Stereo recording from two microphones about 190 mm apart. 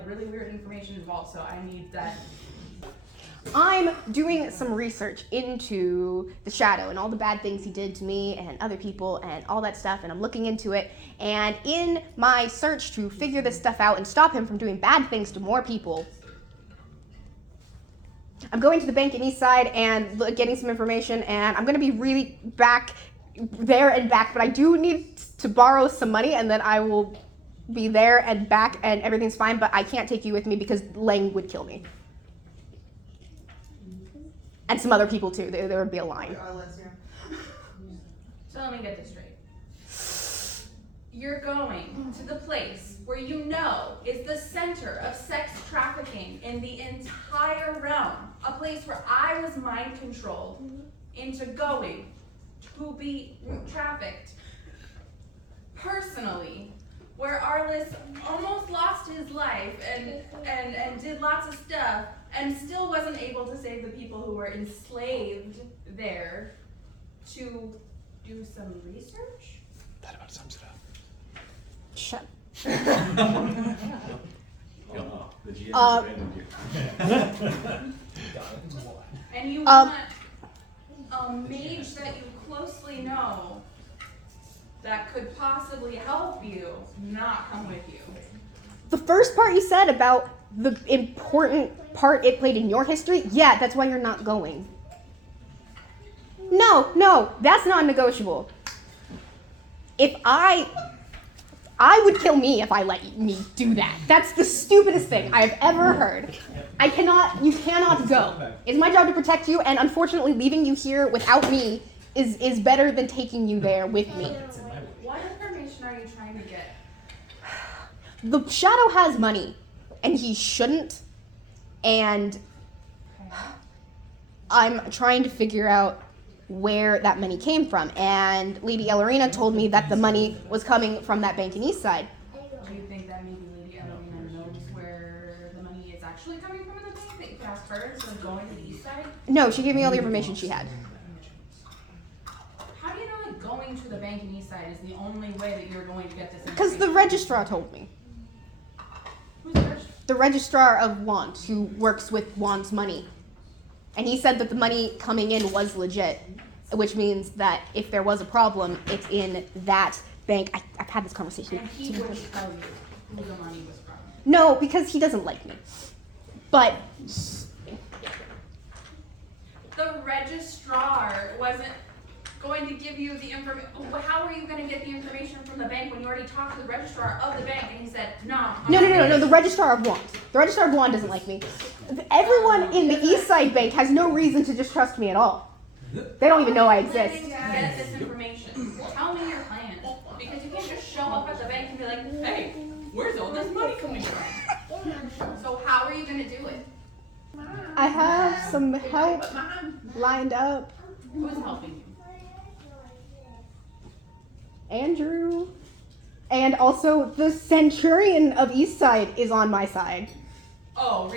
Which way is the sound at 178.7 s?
20° right (ahead or behind).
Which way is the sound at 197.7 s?
20° right (ahead or behind).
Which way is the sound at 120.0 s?
15° right (ahead or behind).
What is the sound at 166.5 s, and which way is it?
A woman's voice, 25° right (ahead or behind).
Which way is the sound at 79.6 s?
15° right (ahead or behind).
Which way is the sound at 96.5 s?
20° right (ahead or behind).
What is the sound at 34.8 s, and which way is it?
A woman's voice, 10° right (ahead or behind).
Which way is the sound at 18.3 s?
10° right (ahead or behind).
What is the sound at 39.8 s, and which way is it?
Snake, 10° right (ahead or behind).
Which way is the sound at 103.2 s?
25° right (ahead or behind).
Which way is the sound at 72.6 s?
60° right (ahead or behind).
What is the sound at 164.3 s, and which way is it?
A woman's voice, 20° right (ahead or behind).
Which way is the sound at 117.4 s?
10° right (ahead or behind).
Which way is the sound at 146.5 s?
20° right (ahead or behind).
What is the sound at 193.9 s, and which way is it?
Speech, 25° right (ahead or behind).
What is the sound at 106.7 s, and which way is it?
Speech, 40° right (ahead or behind).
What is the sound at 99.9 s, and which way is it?
A woman's voice, 10° right (ahead or behind).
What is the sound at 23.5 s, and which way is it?
A woman's voice, 10° right (ahead or behind).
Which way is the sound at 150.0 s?
20° right (ahead or behind).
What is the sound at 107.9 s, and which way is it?
A woman's voice, 30° right (ahead or behind).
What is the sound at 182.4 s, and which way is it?
A woman's voice, 10° right (ahead or behind).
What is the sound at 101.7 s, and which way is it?
A woman's voice, 5° right (ahead or behind).